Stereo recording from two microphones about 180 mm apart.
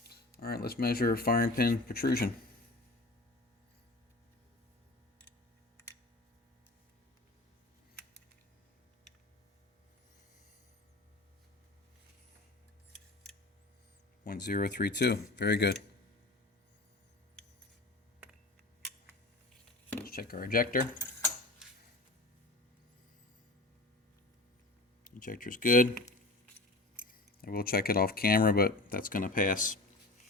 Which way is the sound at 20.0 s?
55° left (ahead or behind).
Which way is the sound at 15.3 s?
70° left (ahead or behind).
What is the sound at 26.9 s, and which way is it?
Speech, 55° left (ahead or behind).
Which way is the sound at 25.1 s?
50° left (ahead or behind).